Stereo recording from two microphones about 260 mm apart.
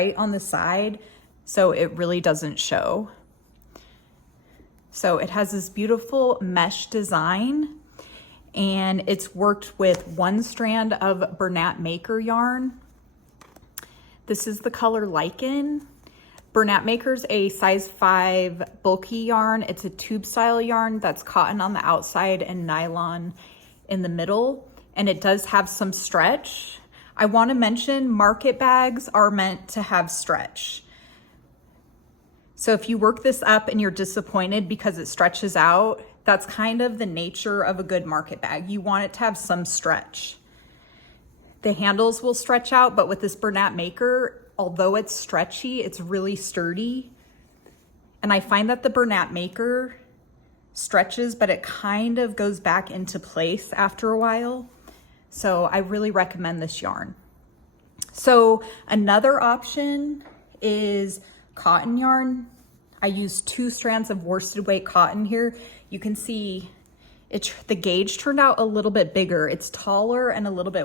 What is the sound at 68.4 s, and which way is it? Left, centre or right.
A woman's voice, centre.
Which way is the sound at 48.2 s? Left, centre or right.
Centre.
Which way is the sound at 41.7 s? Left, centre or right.
Centre.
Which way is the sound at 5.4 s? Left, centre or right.
Centre.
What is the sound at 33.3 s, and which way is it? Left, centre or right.
A woman's voice, centre.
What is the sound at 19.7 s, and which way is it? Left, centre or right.
A woman's voice, centre.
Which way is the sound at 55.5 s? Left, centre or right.
Centre.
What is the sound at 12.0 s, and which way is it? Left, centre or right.
Speech, left.